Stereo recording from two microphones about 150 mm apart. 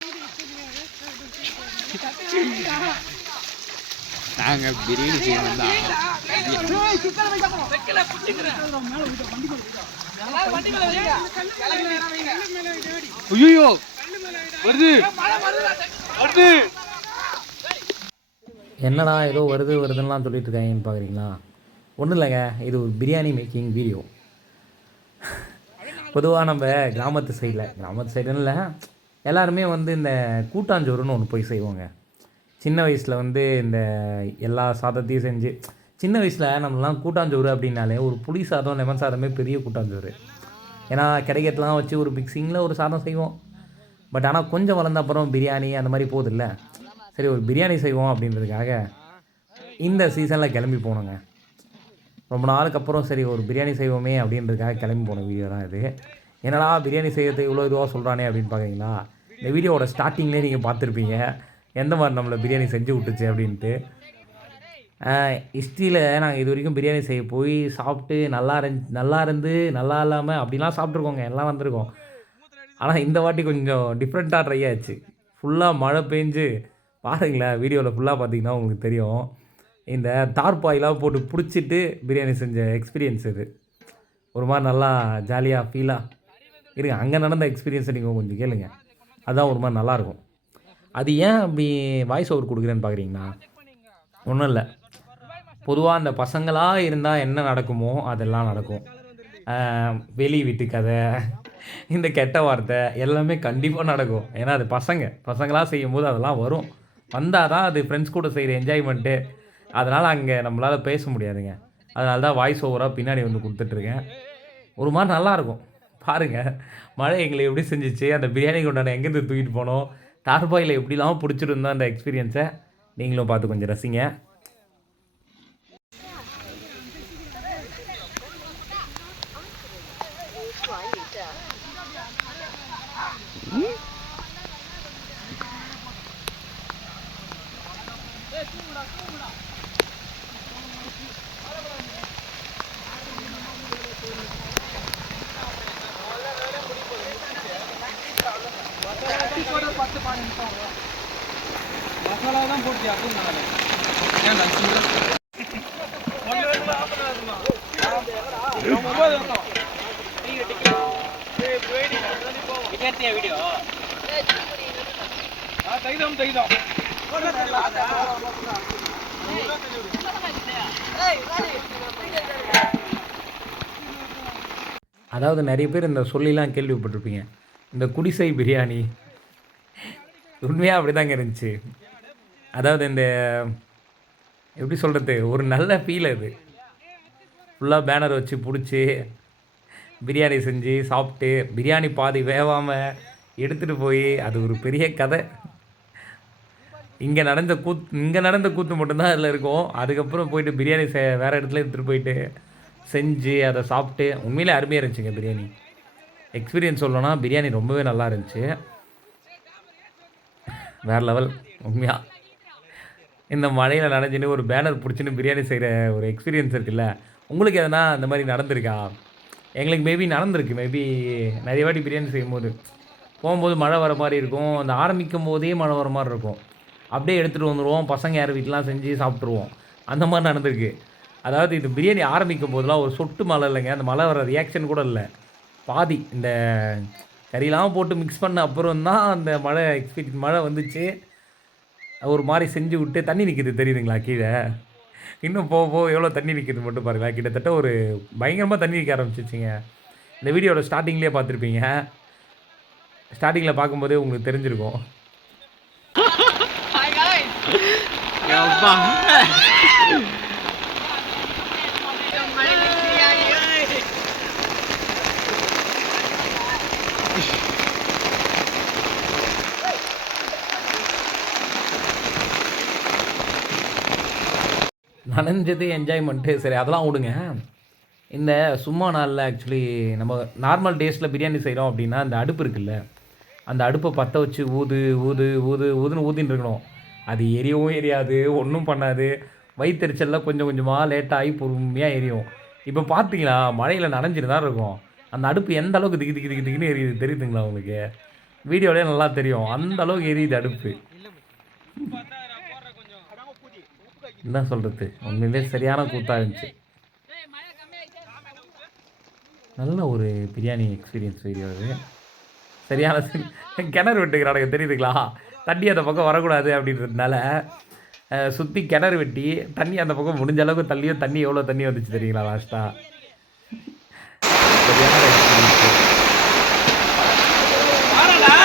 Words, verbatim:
நாங்க பிரியாணி செய்யணும் தான். ஐயோ வருது வருது என்னடா ஏதோ வருது வருதுன்னெலாம் சொல்லிட்டு இருக்காங்கன்னு பார்க்குறீங்களா? ஒன்றும் இல்லைங்க, இது ஒரு பிரியாணி மேக்கிங் வீடியோ. பொதுவாக நம்ம கிராமத்து சைடில் கிராமத்து சைடுன்னு இல்லை, எல்லாருமே வந்து இந்த கூட்டாஞ்சோறுன்னு ஒன்று போய் செய்வோங்க. சின்ன வயசில் வந்து இந்த எல்லா சாதத்தையும் செஞ்சு சின்ன வயசில் நம்மளாம் கூட்டாஞ்சோறு அப்படின்னாலே ஒரு புளி சாதம் லெமன் சாதமே பெரிய கூட்டாஞ்சோறு. ஏன்னா கிடைக்கிறதுலாம் வச்சு ஒரு மிக்சிங்கில் ஒரு சாதம் செய்வோம். பட் ஆனால் கொஞ்சம் வளர்ந்த அப்புறம் பிரியாணி அந்த மாதிரி போகுதில்ல, சரி ஒரு பிரியாணி செய்வோம் அப்படின்றதுக்காக இந்த சீசனில் கிளம்பி போனோங்க. ரொம்ப நாளுக்கு அப்புறம் சரி ஒரு பிரியாணி செய்வோமே அப்படின்றதுக்காக கிளம்பி போன வீடியோ தான் இது. என்னடா பிரியாணி செய்யறது இவ்வளோ இதுவாக சொல்கிறானே அப்படின்னு பார்க்குறீங்களா? இந்த வீடியோவோட ஸ்டார்டிங்லேயே நீங்கள் பார்த்துருப்பீங்க எந்த மாதிரி நம்மளை பிரியாணி செஞ்சு விட்டுச்சு அப்படின்ட்டு. ஹிஸ்ட்ரியில் நாங்கள் இது வரைக்கும் பிரியாணி செய்ய போய் சாப்பிட்டு நல்லா இருந்து நல்லா இருந்து நல்லா இல்லாமல் அப்படிலாம் சாப்பிட்ருக்கோங்க, எல்லாம் வந்திருக்கோம். ஆனால் இந்த வாட்டி கொஞ்சம் டிஃப்ரெண்ட்டாக ட்ரை ஆச்சு. ஃபுல்லாக மழை பெஞ்சு பாருங்களேன், வீடியோவில் ஃபுல்லாக பார்த்தீங்கன்னா உங்களுக்கு தெரியும். இந்த தார்பாயெலாம் போட்டு பிடிச்சிட்டு பிரியாணி செஞ்ச எக்ஸ்பீரியன்ஸ் இது. ஒரு மாதிரி நல்லா ஜாலியாக ஃபீலாக இருங்க. அங்கே நடந்த எக்ஸ்பீரியன்ஸை நீங்கள் கொஞ்சம் கேளுங்க, அதுதான் ஒரு மாதிரி நல்லாயிருக்கும். அது ஏன் அப்படி வாய்ஸ் ஓவர் கொடுக்குறேன்னு பார்க்குறீங்கன்னா, ஒன்றும் இல்லை, பொதுவாக அந்த பசங்களாக இருந்தால் என்ன நடக்குமோ அதெல்லாம் நடக்கும். வெளி வீட்டு கதை, இந்த கெட்ட வார்த்தை எல்லாமே கண்டிப்பாக நடக்கும். ஏன்னா அது பசங்க பசங்களாக செய்யும்போது அதெல்லாம் வரும். வந்தால் தான் அது ஃப்ரெண்ட்ஸ் கூட செய்கிற என்ஜாய்மெண்ட்டு. அதனால் அங்கே நம்மளால் பேச முடியாதுங்க. அதனால தான் வாய்ஸ் ஓவராக பின்னாடி வந்து கொடுத்துட்ருக்கேன். ஒரு மாதிரி நல்லாயிருக்கும் பாருங்கள். மழை எங்களை எப்படி செஞ்சிச்சு, அந்த பிரியாணி கொண்டாட எங்கேருந்து தூக்கிட்டு போனோம், டார்பாயில் எப்படிலாம் பிடிச்சிட்டு இருந்தோம், அந்த எக்ஸ்பீரியன்ஸை நீங்களும் பார்த்து கொஞ்சம் ரசிங்க. மசாலா தான் போட்டு வீடியோ தைதம் தைதம் அதாவது நிறைய பேர் இந்த சொல்லிலாம் கேள்விப்பட்டிருப்பீங்க, இந்த குடிசை பிரியாணி. உண்மையாக அப்படி தாங்க இருந்துச்சு. அதாவது இந்த எப்படி சொல்கிறது, ஒரு நல்ல ஃபீல் அது. ஃபுல்லாக பேனர் வச்சு பிடிச்சி பிரியாணி செஞ்சு சாப்பிட்டு, பிரியாணி பாதி வேகாமல் எடுத்துகிட்டு போய், அது ஒரு பெரிய கதை. இங்கே நடந்த கூத் இங்கே நடந்த கூத்து மட்டும்தான் அதில் இருக்கும். அதுக்கப்புறம் போயிட்டு பிரியாணி செ வேறு இடத்துல எடுத்துகிட்டு போயிட்டு செஞ்சு அதை சாப்பிட்டு, உண்மையிலே அருமையாக இருந்துச்சுங்க பிரியாணி. எக்ஸ்பீரியன்ஸ் சொல்லணும்னா பிரியாணி ரொம்பவே நல்லா இருந்துச்சு. வேறு லெவல் உண்மையாக. இந்த மழையில் நனைஞ்சின்னு ஒரு பேனர் பிடிச்சின்னு பிரியாணி செய்கிற ஒரு எக்ஸ்பீரியன்ஸ் இருக்குல்ல, உங்களுக்கு எதனா அந்த மாதிரி நடந்திருக்கா? எங்களுக்கு மேபி நடந்திருக்கு. மேபி நிறைய வாட்டி பிரியாணி செய்யும்போது போகும்போது மழை வர மாதிரி இருக்கும். அந்த ஆரம்பிக்கும் போதே மழை வர மாதிரி இருக்கும். அப்படியே எடுத்துகிட்டு வந்துடுவோம், பசங்க யார் வீட்டெலாம் செஞ்சு சாப்பிட்ருவோம். அந்த மாதிரி நடந்திருக்கு. அதாவது இந்த பிரியாணி ஆரம்பிக்கும் போதெல்லாம் ஒரு சொட்டு மழை இல்லைங்க, அந்த மழை வர ரியாக்ஷன் கூட இல்லை. பாதி இந்த கறியெல்லாம் போட்டு மிக்ஸ் பண்ண அப்புறம் தான் அந்த மழை எக்ஸ்பீரியன்ஸ் மழை வந்துச்சு. ஒரு மாதிரி செஞ்சு விட்டு தண்ணி நிற்கிது தெரியுதுங்களா கீழே. இன்னும் போக போக எவ்வளோ தண்ணி நிற்கிது மட்டும் பாருங்களா. கிட்டத்தட்ட ஒரு பயங்கரமாக தண்ணி நிற்க ஆரம்பிச்சிச்சிங்க. இந்த வீடியோட ஸ்டார்டிங்லேயே பார்த்துருப்பீங்க. ஸ்டார்டிங்கில் பார்க்கும்போதே உங்களுக்கு தெரிஞ்சிருக்கும். நனைஞ்சது என்ஜாய்மெண்ட்டு சரி, அதெல்லாம் விடுங்க. இந்த சும்மா நாளில் ஆக்சுவலி நம்ம நார்மல் டேஸில் பிரியாணி செய்கிறோம் அப்படின்னா, அந்த அடுப்பு இருக்குல்ல, அந்த அடுப்பை பற்ற வச்சு ஊது ஊது ஊது ஊதுன்னு ஊதின்னு இருக்கணும். அது எரியவும் எரியாது, ஒன்றும் பண்ணாது. வயிற்றுச்சலில் கொஞ்சம் கொஞ்சமாக லேட்டாகி பொறுமையாக எரியும். இப்போ பார்த்தீங்களா மழையில் நனைஞ்சிட்டு தான் இருக்கும். அந்த அடுப்பு எந்த அளவுக்கு திக்கு திக்கு திக்கு திக்குன்னு எரியுது தெரியுதுங்களா உங்களுக்கு? வீடியோலேயே நல்லா தெரியும். அந்த அளவுக்கு எரியுது அடுப்பு. என்ன சொல்கிறது, உண்மையிலே சரியான கூத்தாக இருந்துச்சு. நல்ல ஒரு பிரியாணி எக்ஸ்பீரியன்ஸ் வீடியோ அது. சரியான கிணறு வெட்டுக்கிறானுங்க தெரியுதுங்களா? தண்ணி அந்த பக்கம் வரக்கூடாது அப்படின்றதுனால சுற்றி கிணறு வெட்டி தண்ணி அந்த பக்கம் முடிஞ்ச அளவுக்கு தள்ளியோ தண்ணி எவ்வளோ தண்ணி வந்துச்சு தெரியுங்களா லாஸ்ட்டாக. சரியான எக்ஸ்பீரியன்ஸு.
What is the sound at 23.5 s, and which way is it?
Speech, 25° right (ahead or behind).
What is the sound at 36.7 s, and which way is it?
A man's voice, 15° right (ahead or behind).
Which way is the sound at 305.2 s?
10° right (ahead or behind).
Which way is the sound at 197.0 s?
10° right (ahead or behind).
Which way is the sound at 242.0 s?
10° right (ahead or behind).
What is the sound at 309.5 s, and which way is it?
Speech, 10° right (ahead or behind).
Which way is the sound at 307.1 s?
90° left.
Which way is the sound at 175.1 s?
10° right (ahead or behind).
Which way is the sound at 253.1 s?
10° right (ahead or behind).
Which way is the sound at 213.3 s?
5° right (ahead or behind).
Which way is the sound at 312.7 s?
10° right (ahead or behind).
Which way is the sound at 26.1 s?
20° right (ahead or behind).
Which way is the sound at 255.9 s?
25° left (ahead or behind).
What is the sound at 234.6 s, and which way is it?
A man's voice, 10° right (ahead or behind).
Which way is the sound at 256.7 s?
Centre (ahead or behind).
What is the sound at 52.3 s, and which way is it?
A man's voice, 20° right (ahead or behind).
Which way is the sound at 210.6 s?
10° right (ahead or behind).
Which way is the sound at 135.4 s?
Centre (ahead or behind).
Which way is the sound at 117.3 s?
5° right (ahead or behind).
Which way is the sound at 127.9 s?
90° right.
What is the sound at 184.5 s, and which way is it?
A man's voice, 10° right (ahead or behind).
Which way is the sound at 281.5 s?
10° right (ahead or behind).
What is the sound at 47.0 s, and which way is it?
A man's voice, 25° right (ahead or behind).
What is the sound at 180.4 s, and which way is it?
A man's voice, 5° right (ahead or behind).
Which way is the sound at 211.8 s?
10° right (ahead or behind).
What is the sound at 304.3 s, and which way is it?
Speech, 10° right (ahead or behind).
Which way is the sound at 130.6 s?
10° left (ahead or behind).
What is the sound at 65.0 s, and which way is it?
Speech, 15° right (ahead or behind).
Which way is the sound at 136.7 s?
10° left (ahead or behind).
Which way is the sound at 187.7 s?
10° right (ahead or behind).